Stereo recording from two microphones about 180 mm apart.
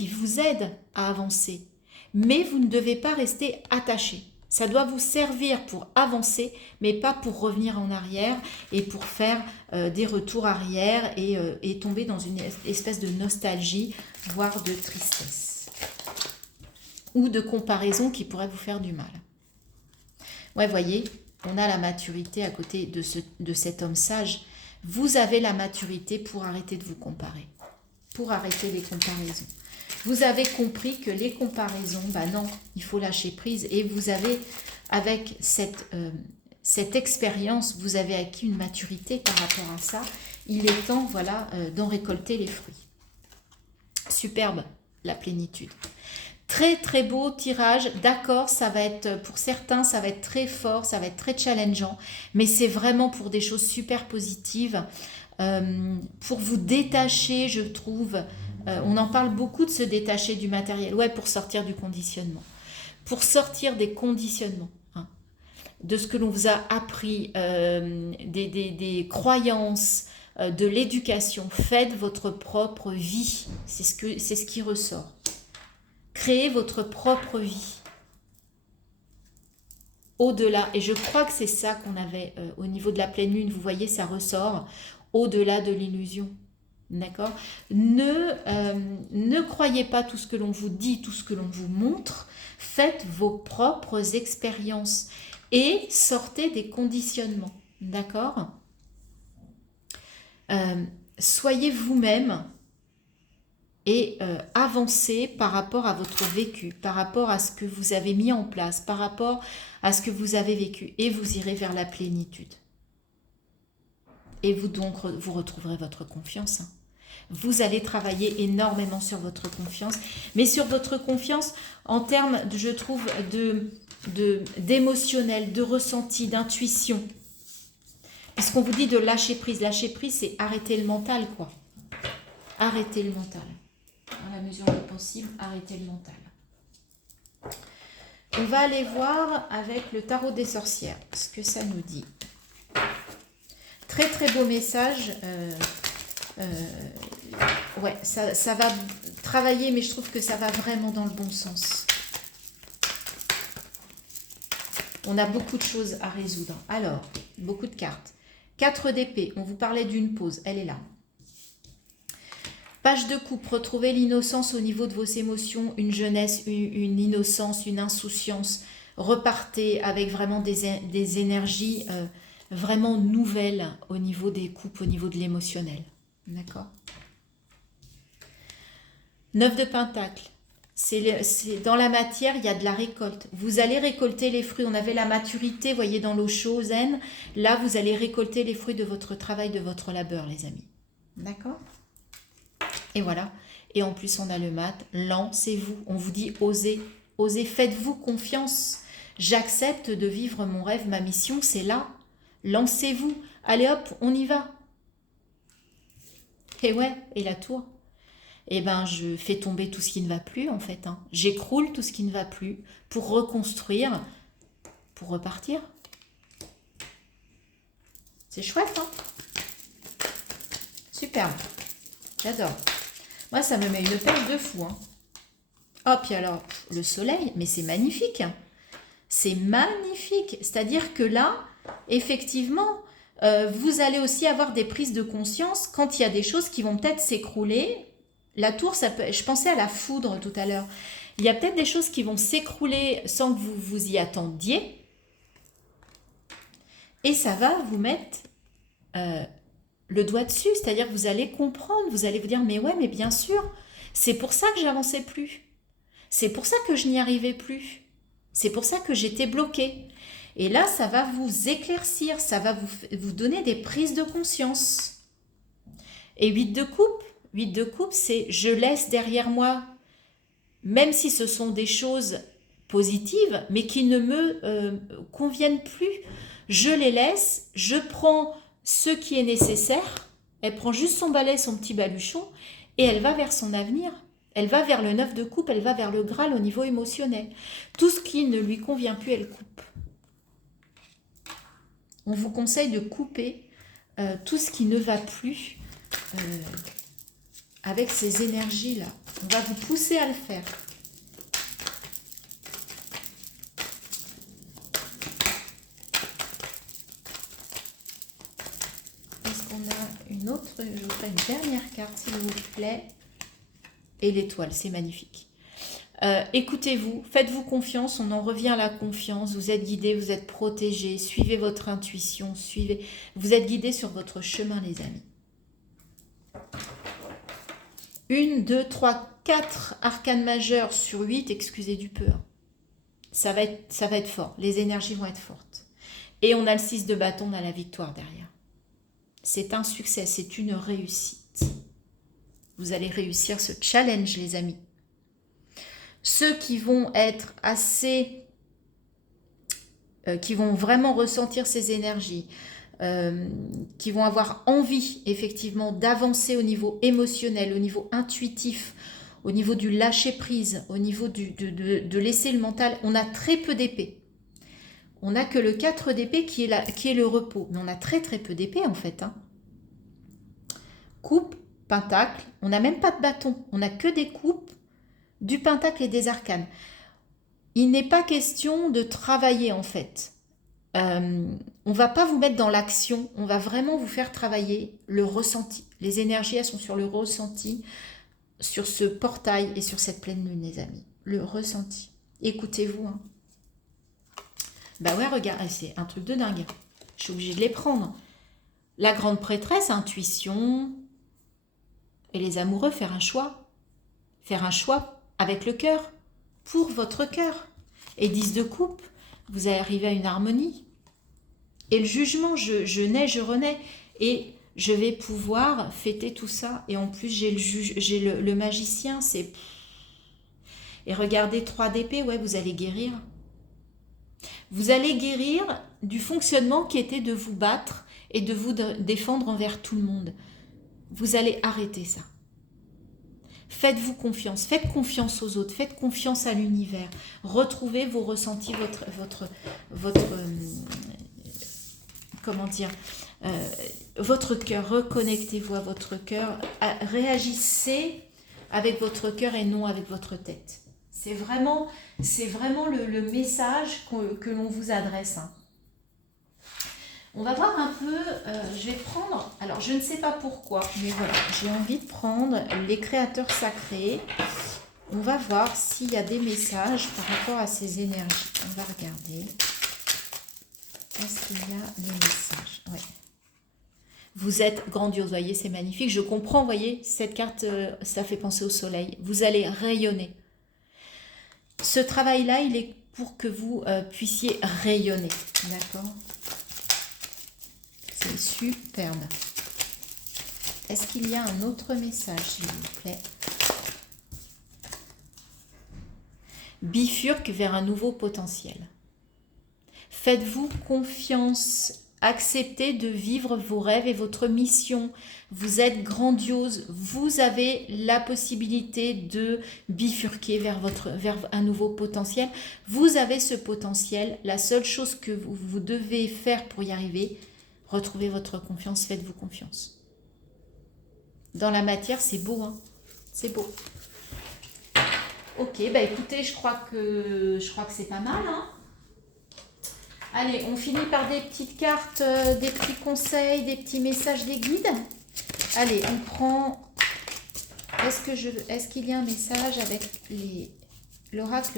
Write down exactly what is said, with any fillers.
qui vous aide à avancer. Mais vous ne devez pas rester attaché. Ça doit vous servir pour avancer, mais pas pour revenir en arrière et pour faire euh, des retours arrière et, euh, et tomber dans une espèce de nostalgie, voire de tristesse. Ou de comparaison qui pourrait vous faire du mal. Ouais, voyez, on a la maturité à côté de, ce, de cet homme sage. Vous avez la maturité pour arrêter de vous comparer, pour arrêter les comparaisons. Vous avez compris que les comparaisons, bah non, il faut lâcher prise. Et vous avez, avec cette, euh, cette expérience, vous avez acquis une maturité par rapport à ça. Il est temps, voilà, euh, d'en récolter les fruits. Superbe, la plénitude. Très, très beau tirage. D'accord, ça va être, pour certains, ça va être très fort, ça va être très challengeant. Mais c'est vraiment pour des choses super positives. Euh, pour vous détacher, je trouve... Euh, on en parle beaucoup de se détacher du matériel. Ouais, pour sortir du conditionnement. Pour sortir des conditionnements. Hein, de ce que l'on vous a appris, euh, des, des, des croyances, euh, de l'éducation. Faites votre propre vie. C'est ce que, c'est ce qui ressort. Créez votre propre vie. Au-delà. Et je crois que c'est ça qu'on avait euh, au niveau de la pleine lune. Vous voyez, ça ressort. Au-delà de l'illusion. D'accord ? Ne, euh, ne croyez pas tout ce que l'on vous dit, tout ce que l'on vous montre. Faites vos propres expériences et sortez des conditionnements. D'accord ? euh, Soyez vous-même et euh, avancez par rapport à votre vécu, par rapport à ce que vous avez mis en place, par rapport à ce que vous avez vécu. Et vous irez vers la plénitude. Et vous donc, vous retrouverez votre confiance. Hein. Vous allez travailler énormément sur votre confiance, mais sur votre confiance en termes, de, je trouve, de, de, d'émotionnel, de ressenti, d'intuition. Puisqu'on vous dit de lâcher prise. Lâcher prise, c'est arrêter le mental, quoi. Arrêter le mental. Dans la mesure du possible, arrêter le mental. On va aller voir avec le tarot des sorcières ce que ça nous dit. Très très beau message. Euh, euh, ouais, ça, ça va travailler, mais je trouve que ça va vraiment dans le bon sens. On a beaucoup de choses à résoudre. Alors, beaucoup de cartes. quatre d'épée, on vous parlait d'une pause, elle est là. Page de coupe, retrouvez l'innocence au niveau de vos émotions, une jeunesse, une, une innocence, une insouciance. Repartez avec vraiment des, des énergies... Euh, vraiment nouvelle au niveau des coupes, au niveau de l'émotionnel. D'accord ? Neuf de Pentacle. C'est, c'est dans la matière, il y a de la récolte. Vous allez récolter les fruits. On avait la maturité, vous voyez, dans l'eau chaude, zen. Là, vous allez récolter les fruits de votre travail, de votre labeur, les amis. D'accord ? Et voilà. Et en plus, on a le mat. Lancez-vous. On vous dit osez. Osez. Faites-vous confiance. J'accepte de vivre mon rêve, ma mission, c'est là. Lancez-vous, allez hop, on y va. Et ouais, et la tour. Eh ben, je fais tomber tout ce qui ne va plus, en fait. Hein. J'écroule tout ce qui ne va plus pour reconstruire, pour repartir. C'est chouette, hein? Superbe. J'adore. Moi, ça me met une pêche de fou. Hein. Oh, puis alors, le soleil, mais c'est magnifique. C'est magnifique. C'est-à-dire que là, effectivement, euh, vous allez aussi avoir des prises de conscience quand il y a des choses qui vont peut-être s'écrouler. La tour, ça peut, je pensais à la foudre tout à l'heure. Il y a peut-être des choses qui vont s'écrouler sans que vous vous y attendiez. Et ça va vous mettre euh, le doigt dessus. C'est-à-dire que vous allez comprendre, vous allez vous dire, mais ouais, mais bien sûr, c'est pour ça que j'avançais plus. C'est pour ça que je n'y arrivais plus. C'est pour ça que j'étais bloquée. Et là, ça va vous éclaircir, ça va vous, vous donner des prises de conscience. Et huit de coupe, huit de coupe, c'est je laisse derrière moi, même si ce sont des choses positives, mais qui ne me euh, conviennent plus. Je les laisse, je prends ce qui est nécessaire, elle prend juste son balai, son petit baluchon, et elle va vers son avenir. Elle va vers le neuf de coupe, elle va vers le Graal au niveau émotionnel. Tout ce qui ne lui convient plus, elle coupe. On vous conseille de couper euh, tout ce qui ne va plus euh, avec ces énergies-là. On va vous pousser à le faire. Est-ce qu'on a une autre? Je vous ferai une dernière carte, s'il vous plaît. Et l'étoile, c'est magnifique. Euh, écoutez-vous, faites-vous confiance, on en revient à la confiance, vous êtes guidé, vous êtes protégé, suivez votre intuition, suivez, vous êtes guidé sur votre chemin, les amis. Une, deux, trois, quatre arcanes majeures sur huit, excusez du peu. Hein. Ça va être, ça va être fort, les énergies vont être fortes. Et on a le six de bâton, on a la victoire derrière. C'est un succès, c'est une réussite. Vous allez réussir ce challenge, les amis. Ceux qui vont être assez, euh, qui vont vraiment ressentir ces énergies, euh, qui vont avoir envie effectivement d'avancer au niveau émotionnel, au niveau intuitif, au niveau du lâcher-prise, au niveau du, de, de, de laisser le mental, on a très peu d'épée. On n'a que le quatre d'épée qui est la, qui est le repos, mais on a très très peu d'épée en fait. Hein. Coupe, pentacle, on n'a même pas de bâton, on n'a que des coupes, du pentacle et des arcanes. Il n'est pas question de travailler en fait. Euh, on ne va pas vous mettre dans l'action, on va vraiment vous faire travailler le ressenti. Les énergies, elles sont sur le ressenti, sur ce portail et sur cette pleine lune, les amis. Le ressenti. Écoutez-vous. Hein. Bah ouais, regardez, c'est un truc de dingue. Je suis obligée de les prendre. La grande prêtresse, intuition, et les amoureux, faire un choix. Faire un choix avec le cœur, pour votre cœur. Et dix de coupe, vous allez arriver à une harmonie. Et le jugement, je, je nais, je renais. Et je vais pouvoir fêter tout ça. Et en plus, j'ai le, juge, j'ai le, le magicien. C'est Et regardez, trois d'épée, ouais, vous allez guérir. Vous allez guérir du fonctionnement qui était de vous battre et de vous de, défendre envers tout le monde. Vous allez arrêter ça. Faites-vous confiance, faites confiance aux autres, faites confiance à l'univers. Retrouvez vos ressentis, votre, votre, votre, euh, comment dire, euh, votre cœur. Reconnectez-vous à votre cœur. Réagissez avec votre cœur et non avec votre tête. C'est vraiment, c'est vraiment le, le message que, que l'on vous adresse. Hein. On va voir un peu, euh, je vais prendre, alors je ne sais pas pourquoi, mais voilà, j'ai envie de prendre les créateurs sacrés. On va voir s'il y a des messages par rapport à ces énergies. On va regarder. Est-ce qu'il y a des messages? Oui. Vous êtes grandiose, voyez, c'est magnifique. Je comprends, voyez, cette carte, euh, ça fait penser au soleil. Vous allez rayonner. Ce travail-là, il est pour que vous euh, puissiez rayonner, d'accord? C'est superbe. Est-ce qu'il y a un autre message, s'il vous plaît? Bifurque vers un nouveau potentiel. Faites-vous confiance. Acceptez de vivre vos rêves et votre mission. Vous êtes grandiose. Vous avez la possibilité de bifurquer vers, votre, vers un nouveau potentiel. Vous avez ce potentiel. La seule chose que vous, vous devez faire pour y arriver, retrouvez votre confiance, faites-vous confiance. Dans la matière, c'est beau, hein? C'est beau. Ok, bah écoutez, je crois que je crois que c'est pas mal, hein? Allez, on finit par des petites cartes, euh, des petits conseils, des petits messages des guides. Allez, on prend... Est-ce que je, est-ce qu'il y a un message avec les l'oracle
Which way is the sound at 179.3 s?
40° left (ahead or behind).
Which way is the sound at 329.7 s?
40° left (ahead or behind).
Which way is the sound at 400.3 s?
35° left (ahead or behind).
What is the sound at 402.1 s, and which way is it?
A woman's voice, 35° left (ahead or behind).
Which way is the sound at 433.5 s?
35° left (ahead or behind).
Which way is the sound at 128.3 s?
35° left (ahead or behind).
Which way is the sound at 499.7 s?
40° left (ahead or behind).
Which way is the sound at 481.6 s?
45° left (ahead or behind).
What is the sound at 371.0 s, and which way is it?
A woman's voice, 45° left (ahead or behind).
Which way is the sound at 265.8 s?
40° left (ahead or behind).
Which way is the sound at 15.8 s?
50° left (ahead or behind).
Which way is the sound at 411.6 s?
45° left (ahead or behind).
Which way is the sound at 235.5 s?
50° left (ahead or behind).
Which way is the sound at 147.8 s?
45° left (ahead or behind).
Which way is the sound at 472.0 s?
40° left (ahead or behind).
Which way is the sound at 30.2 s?
50° left (ahead or behind).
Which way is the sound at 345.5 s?
50° left (ahead or behind).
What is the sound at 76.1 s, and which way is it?
Speech, 45° left (ahead or behind).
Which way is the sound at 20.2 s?
45° left (ahead or behind).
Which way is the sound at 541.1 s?
50° left (ahead or behind).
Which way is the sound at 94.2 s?
40° left (ahead or behind).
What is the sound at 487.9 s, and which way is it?
Crumpling, 45° left (ahead or behind).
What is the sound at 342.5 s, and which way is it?
Speech, 40° left (ahead or behind).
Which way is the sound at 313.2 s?
40° left (ahead or behind).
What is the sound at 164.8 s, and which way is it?
A woman's voice, 45° left (ahead or behind).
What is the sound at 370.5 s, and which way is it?
Clicking, 45° left (ahead or behind).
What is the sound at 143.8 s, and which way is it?
Speech, 50° left (ahead or behind).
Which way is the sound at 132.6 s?
40° left (ahead or behind).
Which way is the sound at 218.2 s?
45° left (ahead or behind).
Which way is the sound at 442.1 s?
25° left (ahead or behind).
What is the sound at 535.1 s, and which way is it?
Crumpling, 50° left (ahead or behind).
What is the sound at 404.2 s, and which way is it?
A woman's voice, 35° left (ahead or behind).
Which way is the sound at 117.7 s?
40° left (ahead or behind).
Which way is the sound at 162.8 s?
45° left (ahead or behind).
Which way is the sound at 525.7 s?
50° left (ahead or behind).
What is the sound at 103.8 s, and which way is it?
A woman's voice, 40° left (ahead or behind).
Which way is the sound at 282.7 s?
35° left (ahead or behind).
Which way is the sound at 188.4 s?
40° left (ahead or behind).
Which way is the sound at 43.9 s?
45° left (ahead or behind).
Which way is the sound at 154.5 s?
45° left (ahead or behind).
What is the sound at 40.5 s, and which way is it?
A woman's voice, 50° left (ahead or behind).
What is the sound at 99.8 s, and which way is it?
A woman's voice, 40° left (ahead or behind).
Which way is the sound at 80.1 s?
40° left (ahead or behind).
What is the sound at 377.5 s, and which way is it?
A woman's voice, 45° left (ahead or behind).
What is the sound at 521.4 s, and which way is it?
A woman's voice, 45° left (ahead or behind).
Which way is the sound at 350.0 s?
45° left (ahead or behind).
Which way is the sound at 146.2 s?
40° left (ahead or behind).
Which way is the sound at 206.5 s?
45° left (ahead or behind).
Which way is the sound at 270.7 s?
40° left (ahead or behind).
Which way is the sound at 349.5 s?
45° left (ahead or behind).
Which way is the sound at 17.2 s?
45° left (ahead or behind).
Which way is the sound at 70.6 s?
40° left (ahead or behind).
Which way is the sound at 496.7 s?
40° left (ahead or behind).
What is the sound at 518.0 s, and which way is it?
A woman's voice, 40° left (ahead or behind).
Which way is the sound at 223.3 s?
45° left (ahead or behind).